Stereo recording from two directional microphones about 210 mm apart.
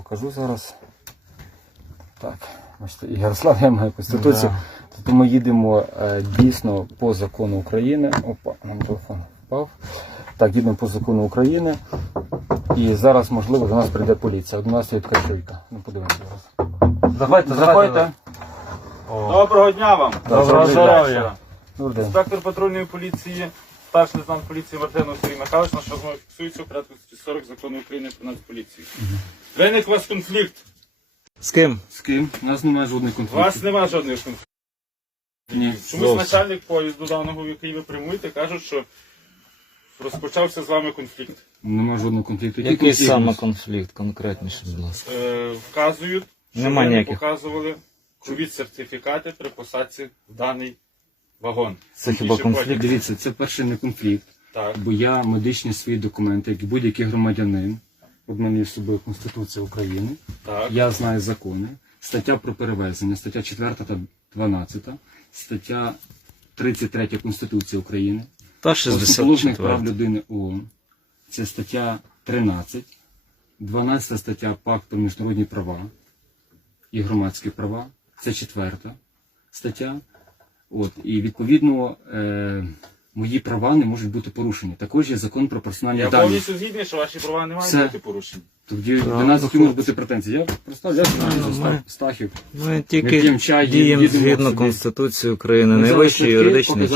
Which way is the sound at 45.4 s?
5° right (ahead or behind).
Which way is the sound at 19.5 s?
10° right (ahead or behind).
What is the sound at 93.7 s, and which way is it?
Speech, 10° left (ahead or behind).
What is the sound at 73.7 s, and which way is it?
Speech, 50° left (ahead or behind).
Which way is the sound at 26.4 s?
Centre (ahead or behind).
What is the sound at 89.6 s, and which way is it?
Speech, 50° left (ahead or behind).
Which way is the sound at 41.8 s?
55° left (ahead or behind).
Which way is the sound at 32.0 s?
55° left (ahead or behind).